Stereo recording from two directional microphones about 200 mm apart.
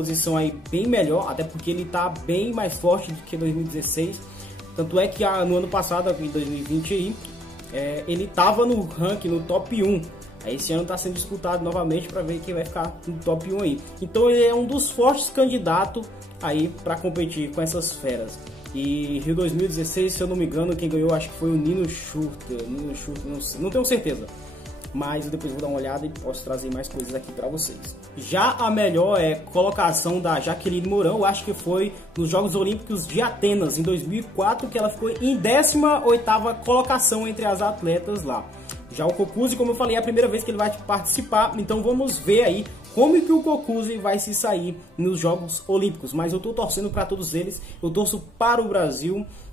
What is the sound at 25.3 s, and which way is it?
Speech, 5° left (ahead or behind).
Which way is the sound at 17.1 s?
10° left (ahead or behind).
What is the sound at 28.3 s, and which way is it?
Speech, 10° left (ahead or behind).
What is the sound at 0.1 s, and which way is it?
Speech, 5° left (ahead or behind).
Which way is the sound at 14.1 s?
10° left (ahead or behind).